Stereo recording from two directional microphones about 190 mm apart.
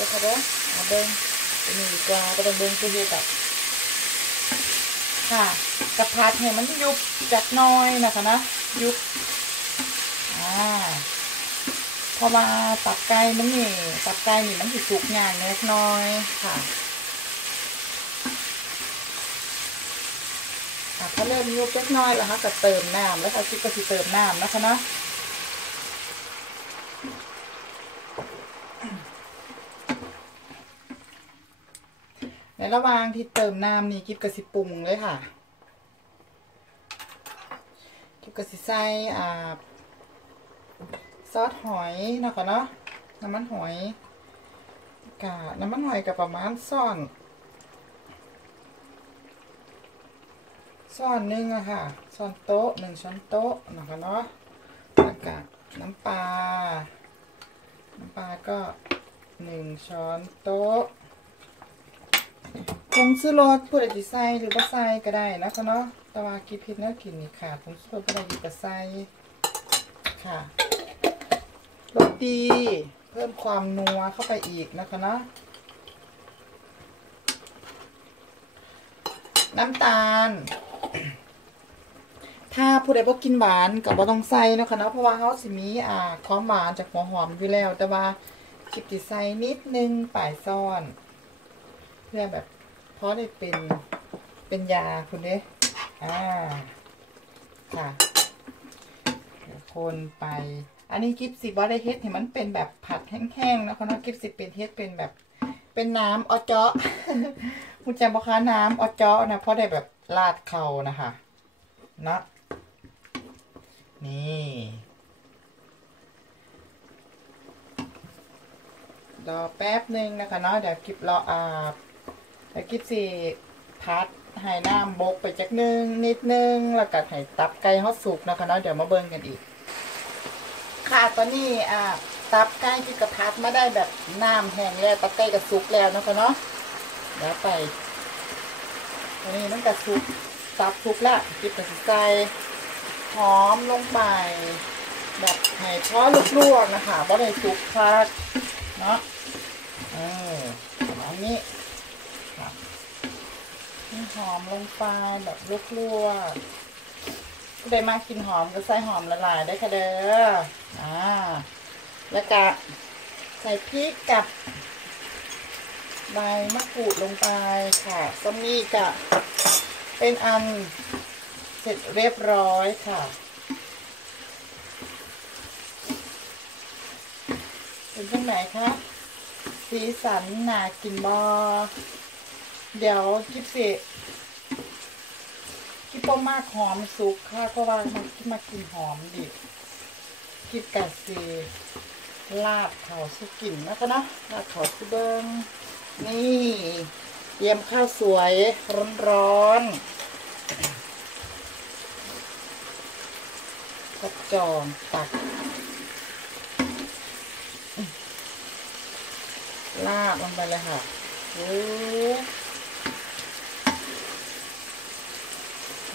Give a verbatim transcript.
Saudara, abang ini jugaก็ต้องเบิ่งคือเฮ็ดอ่ะค่ะกระพัดให้มันยุบจักน้อยนะคะนะยุบอ่าเพราะว่าตับไก่มันนี่ตับไก่นี่มันสิสุกง่ายเล็กน้อยค่ะถ้าเริ่มยุบเล็กน้อยแล้วค่ะก็เติมน้ำแล้วค่ะจิ๊กก็สิเติมน้ำนะคะนะในระหว่างที่เติมน้ำนี่กิ๊บกระสิปรุงเลยค่ะกิ๊บกระสิใส่อ่าซอสหอยนะคะเนาะน้ำมันหอยกะน้ำมันหอยกับประมาณซ่อนซ่อนหนึ่งอะค่ะซ่อนโต๊ะหนึ่งช้อนโต๊ะนะคะเนาะแล้วก็น้ำปลาน้ำปลาก็หนึ่งช้อนโต๊ะผงชูรสผู้ใดที่ใส่หรือว่าใส่ก็ได้นะคะเนาะแต่ว่ากิ๊บเฮ็ดแนวกินนี่ค่ะผงชูรสผู้ใดที่จะใส่ค่ะรสดีเพิ่มความนัวเข้าไปอีกนะคะเนาะน้ำตาลถ้าผู้ใดบ่กินหวานก็บ่ต้องใส่นะคะเนาะเพราะว่าเฮาสิมีอ่าความหวานจากหัวหอมอยู่แล้วแต่ว่ากิ๊บสิใส่นิดนึงปลายซ่อนเพื่อแบบเพราะได้เป็นเป็นยาคุณเด้อ่าค่ะคนไปอันนี้กิ๊บสิบ่ได้เฮ็ดให้มันเป็นแบบผัดแห้งๆนะคะเนาะกิ๊บสิเป็นเฮ็ดเป็นแบบเป็นน้ำออเจาะคุณจำบ่คะน้ำออเจาะนะเพราะได้แบบราดเข่านะคะนะนี่รอแป๊บหนึ่งนะคะเนาะเดี๋ยวกิ๊บรออ่าเดี๋ยวกิ๊บสิพัดให้น้ำบกไปจักนึงนิดนึงแล้วก็ให้ตับไก่ฮอดสุกนะคะเนาะเดี๋ยวมาเบิ่งกันอีกค่ะตอนนี้อ่าตับไก่ที่กระพัดมาได้แบบน้ำแห้งแล้วตับไก่กระสุกแล้วนะคะเนาะเดี๋ยวไปตอนนี้มันกระสุกตับสุกแล้วกิ๊บกระสิใส่หอมลงไปแบบให้พอลวกๆนะคะบ่ได้สุกคักเนาะเออประมาณนี้ค่ะหอมลงไปแบบลวกๆได้มากินหอมก็ใส่หอมละลายได้ค่ะเด้ออ่าแล้วก็ใส่พริกกับใบมะกรูดลงไปค่ะก็มีกับเป็นอันเสร็จเรียบร้อยค่ะเป็นตรงไหนคะสีสันน่ากินบอเดี๋ยวกิ๊บสิกิ๊บมากหอมสุกค่ะเพราะว่ามันกิ๊บมากินหอมดิบกิ๊บกะสีลาบเขาสุกลิ่นนะคะนะลาบเขาสุเบิ้งนี่เตรียมข้าวสวยร้อนๆกระจองตักลาบลงไปเลยค่ะโอ้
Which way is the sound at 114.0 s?
30° left (ahead or behind).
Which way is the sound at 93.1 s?
30° left (ahead or behind).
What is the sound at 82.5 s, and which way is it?
Speech, 35° left (ahead or behind).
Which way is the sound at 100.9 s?
35° left (ahead or behind).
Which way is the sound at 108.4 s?
30° left (ahead or behind).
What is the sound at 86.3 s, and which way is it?
Speech, 30° left (ahead or behind).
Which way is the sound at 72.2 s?
30° left (ahead or behind).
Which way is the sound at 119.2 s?
25° left (ahead or behind).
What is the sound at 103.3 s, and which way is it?
Speech, 30° left (ahead or behind).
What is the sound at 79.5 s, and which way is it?
Speech, 30° left (ahead or behind).